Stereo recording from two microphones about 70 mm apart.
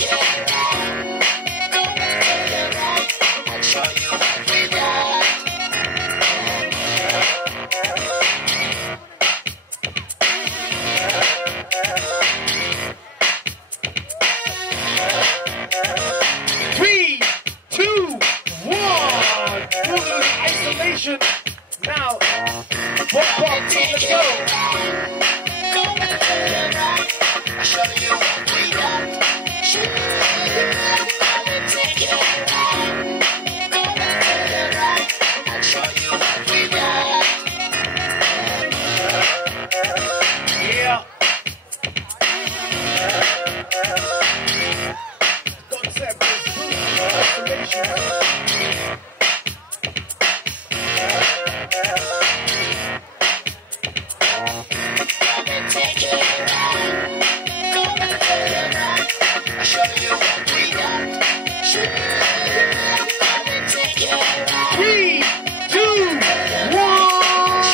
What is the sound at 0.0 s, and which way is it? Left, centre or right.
Music, right.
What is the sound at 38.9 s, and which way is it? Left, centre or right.
Music, right.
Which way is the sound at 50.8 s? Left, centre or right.
Right.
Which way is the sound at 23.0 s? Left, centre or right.
Right.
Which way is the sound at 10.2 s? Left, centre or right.
Right.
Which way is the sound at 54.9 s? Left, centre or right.
Right.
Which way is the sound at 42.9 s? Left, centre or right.
Right.